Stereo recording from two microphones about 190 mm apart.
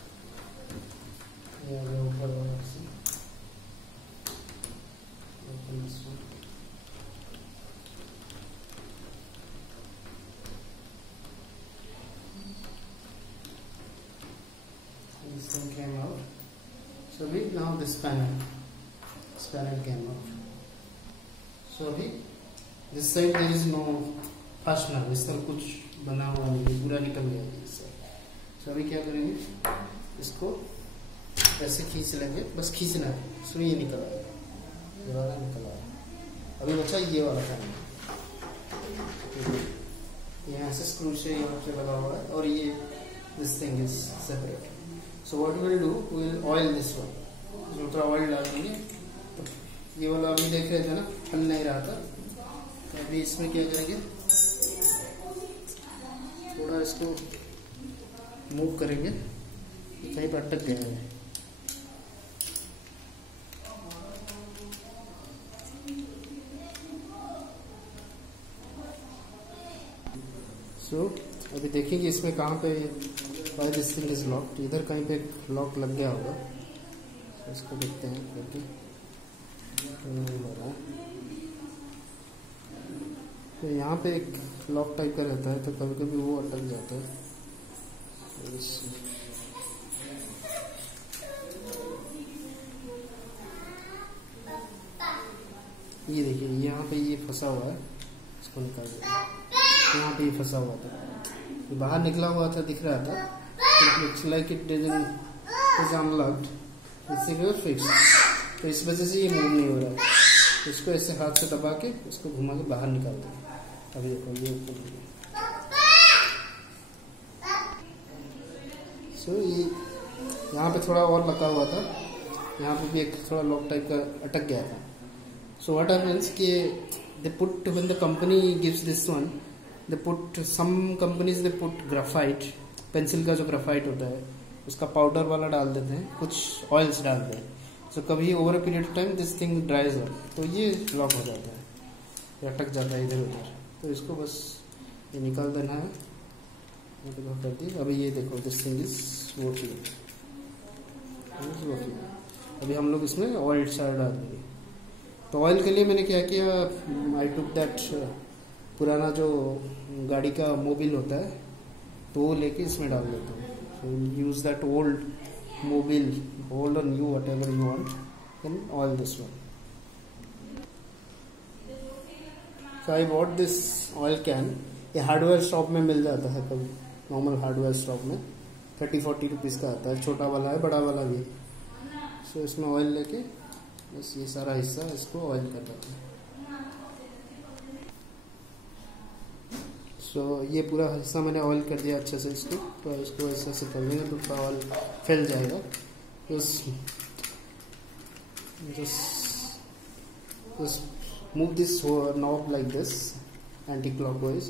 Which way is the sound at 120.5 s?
20° left (ahead or behind).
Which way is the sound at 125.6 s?
30° left (ahead or behind).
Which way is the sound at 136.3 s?
30° left (ahead or behind).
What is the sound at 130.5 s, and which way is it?
Speech, 30° left (ahead or behind).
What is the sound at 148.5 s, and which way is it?
A woman's voice, 30° left (ahead or behind).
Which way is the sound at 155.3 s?
30° left (ahead or behind).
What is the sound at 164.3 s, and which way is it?
Speech, 35° left (ahead or behind).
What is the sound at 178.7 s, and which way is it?
A man's voice, 15° left (ahead or behind).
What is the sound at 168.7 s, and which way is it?
Speech, 35° left (ahead or behind).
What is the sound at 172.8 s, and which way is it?
A man's voice, 10° left (ahead or behind).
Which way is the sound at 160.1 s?
30° left (ahead or behind).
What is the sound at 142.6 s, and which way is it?
A woman's voice, 30° left (ahead or behind).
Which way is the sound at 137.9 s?
35° left (ahead or behind).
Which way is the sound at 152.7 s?
30° left (ahead or behind).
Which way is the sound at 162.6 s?
60° left (ahead or behind).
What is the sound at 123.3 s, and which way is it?
A man's voice, 25° left (ahead or behind).